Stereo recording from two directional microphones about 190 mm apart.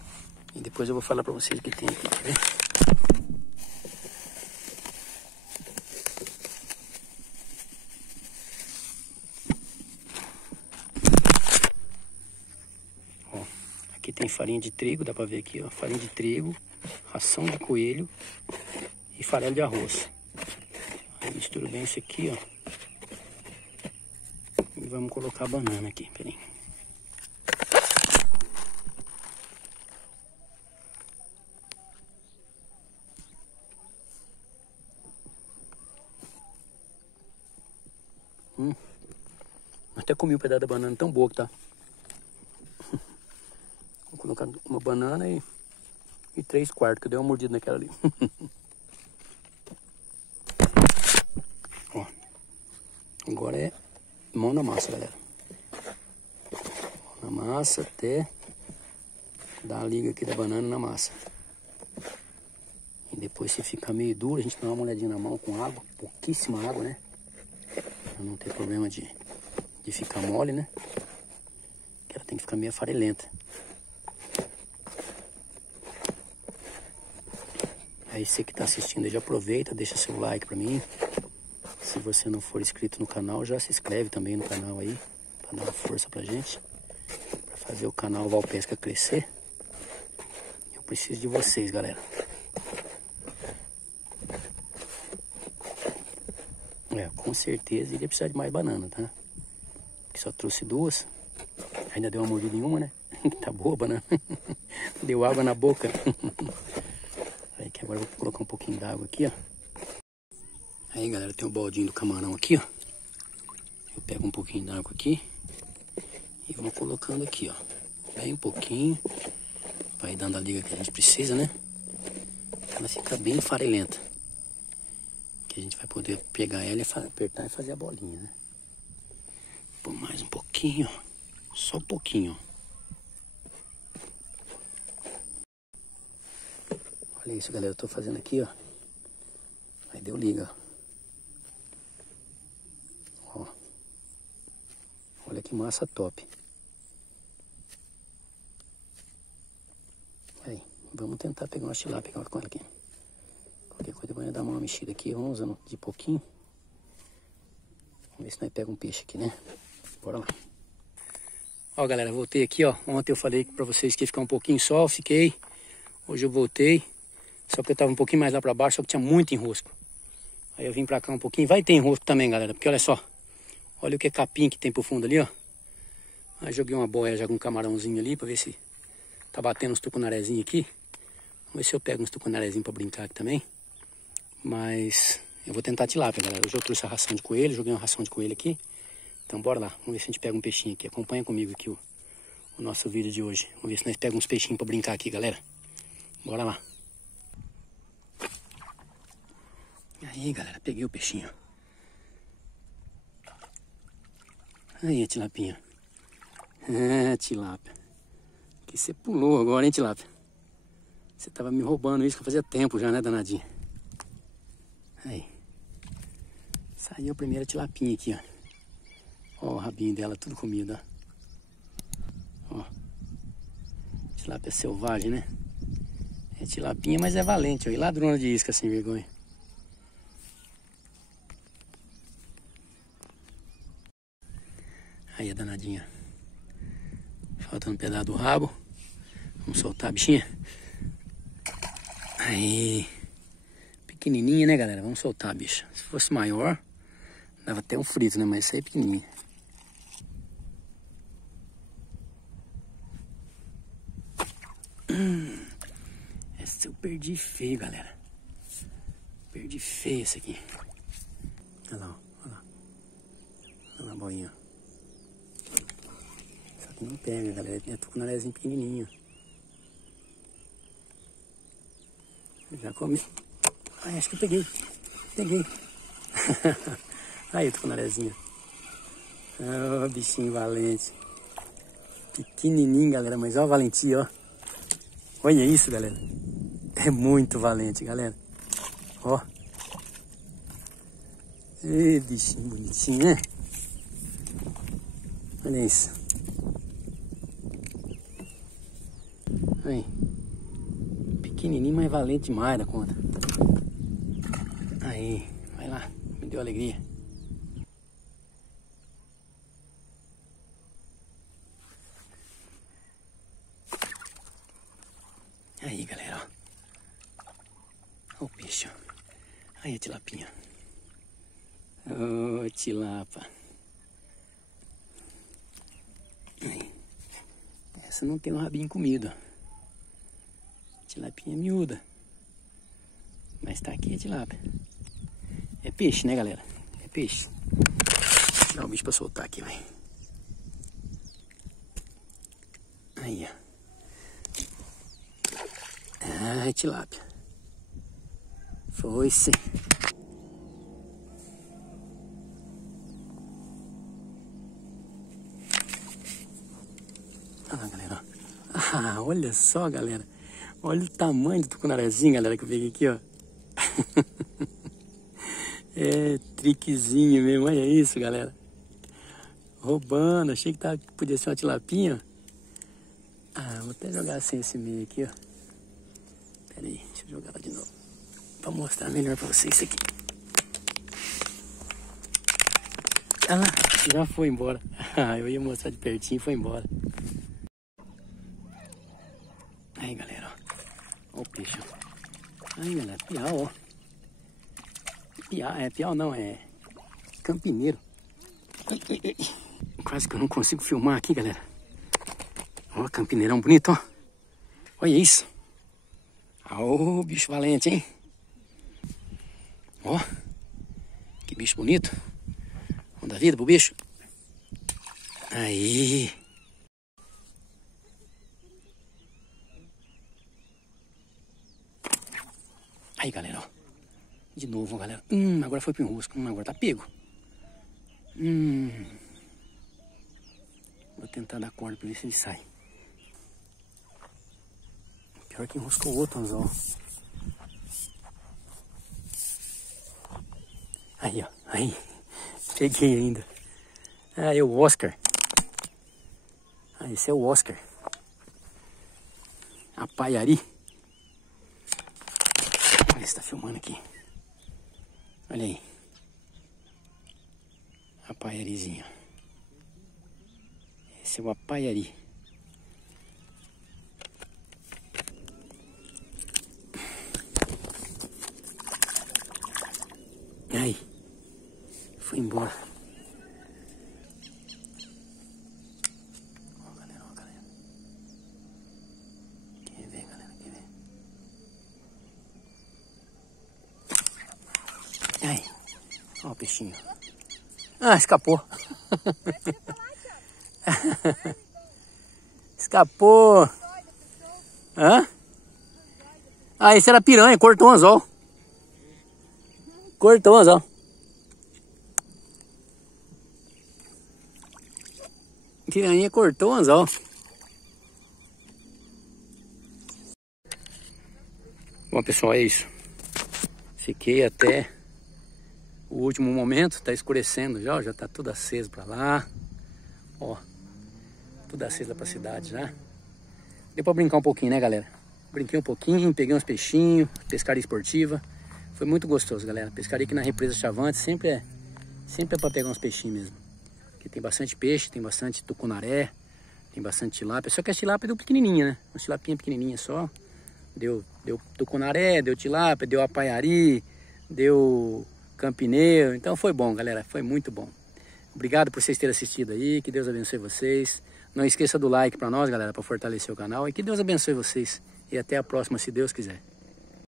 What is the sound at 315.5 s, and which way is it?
Rowboat, centre (ahead or behind).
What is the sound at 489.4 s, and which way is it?
Speech, 10° right (ahead or behind).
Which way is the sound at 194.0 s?
5° left (ahead or behind).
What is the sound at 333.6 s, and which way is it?
Speech, centre (ahead or behind).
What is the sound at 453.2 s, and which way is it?
Speech, 10° left (ahead or behind).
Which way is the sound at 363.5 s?
Centre (ahead or behind).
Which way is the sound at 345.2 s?
Centre (ahead or behind).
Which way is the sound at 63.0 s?
Centre (ahead or behind).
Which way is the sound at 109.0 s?
Centre (ahead or behind).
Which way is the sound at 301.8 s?
5° right (ahead or behind).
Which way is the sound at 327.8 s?
15° left (ahead or behind).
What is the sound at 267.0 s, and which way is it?
Speech, 15° right (ahead or behind).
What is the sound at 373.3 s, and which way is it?
Speech, centre (ahead or behind).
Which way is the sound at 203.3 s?
5° right (ahead or behind).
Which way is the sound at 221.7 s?
Centre (ahead or behind).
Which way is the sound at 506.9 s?
25° left (ahead or behind).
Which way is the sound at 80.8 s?
10° right (ahead or behind).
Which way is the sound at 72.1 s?
Centre (ahead or behind).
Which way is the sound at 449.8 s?
Centre (ahead or behind).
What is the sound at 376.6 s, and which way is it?
Speech, centre (ahead or behind).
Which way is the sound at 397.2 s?
15° left (ahead or behind).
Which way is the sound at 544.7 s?
10° right (ahead or behind).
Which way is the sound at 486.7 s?
55° right (ahead or behind).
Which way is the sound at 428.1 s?
5° left (ahead or behind).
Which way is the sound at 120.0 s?
5° left (ahead or behind).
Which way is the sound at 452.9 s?
Centre (ahead or behind).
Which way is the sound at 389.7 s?
5° left (ahead or behind).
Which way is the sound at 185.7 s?
Centre (ahead or behind).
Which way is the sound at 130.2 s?
15° left (ahead or behind).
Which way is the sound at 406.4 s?
Centre (ahead or behind).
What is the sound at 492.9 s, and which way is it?
Speech, 15° right (ahead or behind).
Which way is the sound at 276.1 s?
10° right (ahead or behind).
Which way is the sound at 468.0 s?
10° left (ahead or behind).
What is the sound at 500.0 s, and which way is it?
Speech, 15° right (ahead or behind).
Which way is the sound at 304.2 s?
15° right (ahead or behind).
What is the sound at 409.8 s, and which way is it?
Speech, centre (ahead or behind).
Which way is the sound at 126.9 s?
15° left (ahead or behind).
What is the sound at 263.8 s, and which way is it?
Speech, 10° right (ahead or behind).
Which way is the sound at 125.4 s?
5° left (ahead or behind).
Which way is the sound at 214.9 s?
5° right (ahead or behind).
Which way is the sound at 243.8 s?
10° left (ahead or behind).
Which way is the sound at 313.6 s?
20° left (ahead or behind).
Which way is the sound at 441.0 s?
10° right (ahead or behind).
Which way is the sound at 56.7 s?
Centre (ahead or behind).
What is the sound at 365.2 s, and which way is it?
Speech, 5° right (ahead or behind).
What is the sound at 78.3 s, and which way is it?
Speech, 10° right (ahead or behind).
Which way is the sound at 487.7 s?
10° right (ahead or behind).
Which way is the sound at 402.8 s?
15° right (ahead or behind).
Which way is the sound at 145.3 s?
Centre (ahead or behind).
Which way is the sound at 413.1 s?
Centre (ahead or behind).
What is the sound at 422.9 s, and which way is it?
Speech, centre (ahead or behind).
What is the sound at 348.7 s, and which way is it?
Speech, centre (ahead or behind).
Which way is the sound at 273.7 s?
10° right (ahead or behind).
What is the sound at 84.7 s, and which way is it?
Speech, 10° right (ahead or behind).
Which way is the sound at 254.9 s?
Centre (ahead or behind).